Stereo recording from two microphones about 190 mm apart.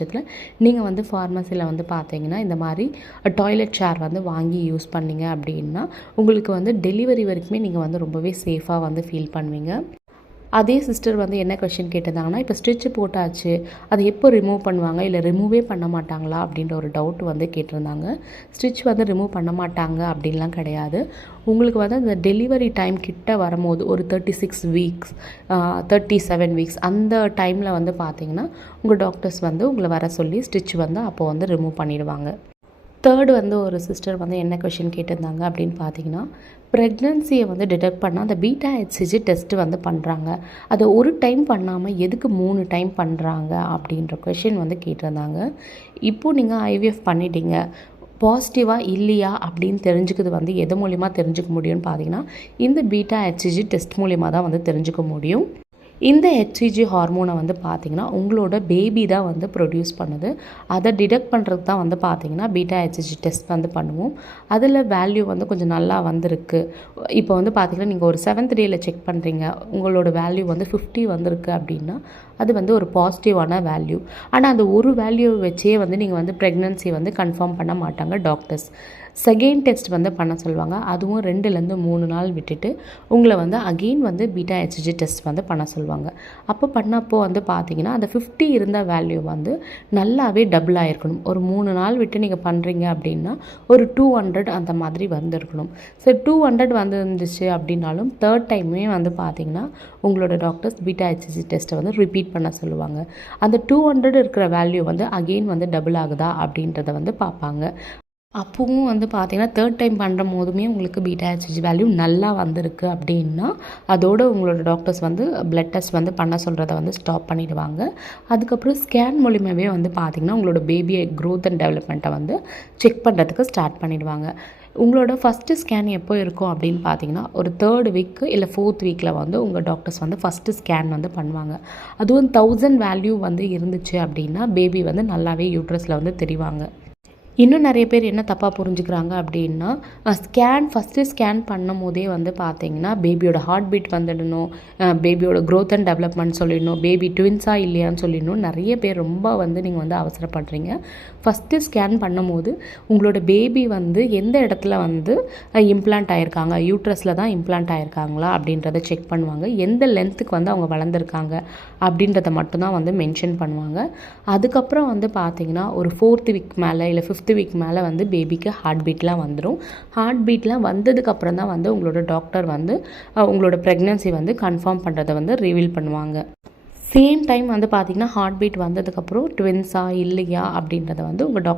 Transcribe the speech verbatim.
பட்சத்தில் நீங்கள் வந்து ஃபார்மசியில் வந்து பார்த்தீங்கன்னா இந்த மாதிரி டாய்லெட் சேர் வந்து வாங்கி யூஸ் பண்ணிங்க அப்படின்னா உங்களுக்கு வந்து டெலிவரி வரைக்குமே நீங்கள் வந்து ரொம்பவே சேஃபாக வந்து ஃபீல் பண்ணுவீங்க. அதே சிஸ்டர் வந்து என்ன கொஷின் கேட்டிருந்தாங்கன்னா, இப்போ ஸ்டிச்சு போட்டாச்சு அது எப்போ ரிமூவ் பண்ணுவாங்க, இல்லை ரிமூவே பண்ண மாட்டாங்களா அப்படின்ற ஒரு டவுட் வந்து கேட்டிருந்தாங்க. ஸ்டிச் வந்து ரிமூவ் பண்ண மாட்டாங்க அப்படின்லாம் கிடையாது. உங்களுக்கு வந்து அந்த டெலிவரி டைம் கிட்ட வரும்போது ஒரு thirty six weeks thirty seven weeks அந்த டைமில் வந்து பார்த்திங்கன்னா உங்கள் டாக்டர்ஸ் வந்து உங்களை வர சொல்லி ஸ்டிச் வந்து அப்போ வந்து ரிமூவ் பண்ணிடுவாங்க. தேர்டு வந்து ஒரு சிஸ்டர் வந்து என்ன கொஷின் கேட்டிருந்தாங்க அப்படின்னு பார்த்தீங்கன்னா, ப்ரெக்னன்சியை வந்து டிடெக்ட் பண்ணால் அந்த பீட்டா ஹெச்சிஜி டெஸ்ட்டு வந்து பண்ணுறாங்க, அதை ஒரு டைம் பண்ணாமல் எதுக்கு மூணு டைம் பண்ணுறாங்க அப்படின்ற கொஷின் வந்து கேட்டிருந்தாங்க. இப்போது நீங்கள் ஐவிஎஃப் பண்ணிட்டீங்க, பாசிட்டிவாக இல்லையா அப்படின்னு தெரிஞ்சுக்கிறது வந்து எது மூலிமா தெரிஞ்சுக்க முடியும்னு பார்த்தீங்கன்னா இந்த பீட்டா ஹெச்சிஜி டெஸ்ட் மூலிமா தான் வந்து தெரிஞ்சுக்க முடியும். இந்த ஹெச்சிஜி ஹார்மோனை வந்து பார்த்திங்கன்னா உங்களோட பேபி தான் வந்து ப்ரொடியூஸ் பண்ணுது. அதை டிடெக்ட் பண்ணுறதுக்கு தான் வந்து பார்த்திங்கன்னா பீட்டா ஹெச்சிஜி டெஸ்ட் வந்து பண்ணுவோம். அதில் வேல்யூ வந்து கொஞ்சம் நல்லா வந்திருக்கு. இப்போ வந்து பார்த்திங்கன்னா நீங்கள் ஒரு செவன்த் டேயில் செக் பண்ணுறீங்க, உங்களோட வேல்யூ வந்து ஃபிஃப்டி வந்திருக்கு அப்படின்னா அது வந்து ஒரு பாசிட்டிவான வேல்யூ. ஆனால் அந்த ஒரு வேல்யூவை வச்சே வந்து நீங்கள் வந்து ப்ரெக்னன்சி வந்து கன்ஃபார்ம் பண்ண மாட்டாங்க டாக்டர்ஸ். செகண்ட் டெஸ்ட் வந்து பண்ண சொல்லுவாங்க. அதுவும் ரெண்டுலேருந்து மூணு நாள் விட்டுட்டு உங்களை வந்து அகெயின் வந்து பீட்டா ஹெச்சிஜி டெஸ்ட் வந்து பண்ண சொல்லுவாங்க. அப்போ பண்ணப்போ வந்து பார்த்திங்கன்னா அந்த ஃபிஃப்டி இருந்த வேல்யூ வந்து நல்லாவே டபுள் ஆகிருக்கணும். ஒரு மூணு நாள் விட்டு நீங்கள் பண்ணுறீங்க அப்படின்னா ஒரு டூ ஹண்ட்ரட் அந்த மாதிரி வந்துருக்கணும். சரி, டூ ஹண்ட்ரட் வந்து இருந்துச்சு அப்படின்னாலும் தேர்ட் டைமே வந்து பார்த்திங்கன்னா உங்களோட டாக்டர்ஸ் பீட்டா ஹெச்சிஜி டெஸ்ட்டை வந்து ரிப்பீட் பண்ண சொல்லுவாங்க. அந்த டூ ஹண்ட்ரட் இருக்கிற வேல்யூ வந்து அகெயின் வந்து டபுள் ஆகுதா அப்படின்றத வந்து பார்ப்பாங்க. அப்பவும் வந்து பார்த்திங்கன்னா தேர்ட் டைம் பண்ணுற போதுமே உங்களுக்கு பீட்டா ஹெச்சிஜி வேல்யூ நல்லா வந்திருக்கு அப்படின்னா அதோடு உங்களோட டாக்டர்ஸ் வந்து பிளட் டெஸ்ட் வந்து பண்ண சொல்கிறத வந்து ஸ்டாப் பண்ணிவிடுவாங்க. அதுக்கப்புறம் ஸ்கேன் மூலியமாகவே வந்து பார்த்திங்கன்னா உங்களோட பேபியை க்ரோத் அண்ட் டெவலப்மெண்ட்டை வந்து செக் பண்ணுறதுக்கு ஸ்டார்ட் பண்ணிவிடுவாங்க. உங்களோட ஃபஸ்ட்டு ஸ்கேன் எப்போ இருக்கும் அப்படின்னு பார்த்தீங்கன்னா ஒரு தேர்ட் வீக்கு இல்லை ஃபோர்த் வீக்கில் வந்து உங்கள் டாக்டர்ஸ் வந்து ஃபஸ்ட்டு ஸ்கேன் வந்து பண்ணுவாங்க. அதுவும் தௌசண்ட் வேல்யூ வந்து இருந்துச்சு அப்படின்னா பேபி வந்து நல்லாவே யூட்ரஸில் வந்து தெரிவாங்க. இன்னும் நிறைய பேர் என்ன தப்பாக புரிஞ்சுக்கிறாங்க அப்படின்னா, ஸ்கேன் ஃபஸ்ட்டு ஸ்கேன் பண்ணும் போதே வந்து பார்த்திங்கன்னா பேபியோட ஹார்ட் பீட் வந்துடணும், பேபியோட க்ரோத் அண்ட் டெவலப்மெண்ட் சொல்லிடணும், பேபி ட்வின்ஸாக இல்லையான்னு சொல்லிடணும். நிறைய பேர் ரொம்ப வந்து நீங்கள் வந்து அவசரப்படுறீங்க. ஃபஸ்ட்டு ஸ்கேன் பண்ணும் போது உங்களோட பேபி வந்து எந்த இடத்துல வந்து இம்ப்ளான்ட் ஆகிருக்காங்க, யூட்ரஸில் தான் இம்ப்ளான்ட் ஆகிருக்காங்களா அப்படின்றத செக் பண்ணுவாங்க. எந்த லென்த்துக்கு வந்து அவங்க வளர்ந்துருக்காங்க அப்படின்றத மட்டும்தான் வந்து மென்ஷன் பண்ணுவாங்க. அதுக்கப்புறம் வந்து பார்த்திங்கன்னா ஒரு ஃபோர்த் வீக் மேலே இல்லை ஃபிஃப்த் வீக் மேலே வந்து பேபிக்கு ஹார்ட் பீட்லாம் வந்துடும். ஹார்ட் பீட்லாம் வந்ததுக்கப்புறம் தான் வந்து உங்களோட டாக்டர் வந்து உங்களோட ப்ரெக்னன்சி வந்து கன்ஃபார்ம் பண்ணுறதை வந்து ரிவீல் பண்ணுவாங்க. சேம் டைம் வந்து பார்த்திங்கன்னா ஹார்ட் பீட் வந்ததுக்கப்புறம் ட்வின்ஸா இல்லையா அப்படின்றத வந்து உங்கள் டாக்டர்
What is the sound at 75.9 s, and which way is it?
A woman's voice, 55° left (ahead or behind).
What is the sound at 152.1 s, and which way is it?
A woman's voice, 25° left (ahead or behind).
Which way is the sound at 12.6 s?
55° left (ahead or behind).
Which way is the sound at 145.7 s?
5° left (ahead or behind).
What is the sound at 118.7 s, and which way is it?
A woman's voice, 50° left (ahead or behind).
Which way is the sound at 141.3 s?
10° left (ahead or behind).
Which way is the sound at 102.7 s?
20° left (ahead or behind).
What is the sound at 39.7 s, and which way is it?
A woman's voice, 10° left (ahead or behind).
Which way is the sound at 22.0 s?
50° left (ahead or behind).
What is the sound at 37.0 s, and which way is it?
A woman's voice, centre (ahead or behind).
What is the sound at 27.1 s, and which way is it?
A woman's voice, 55° left (ahead or behind).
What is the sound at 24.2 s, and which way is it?
A woman's voice, 10° left (ahead or behind).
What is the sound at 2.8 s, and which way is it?
A woman's voice, 60° left (ahead or behind).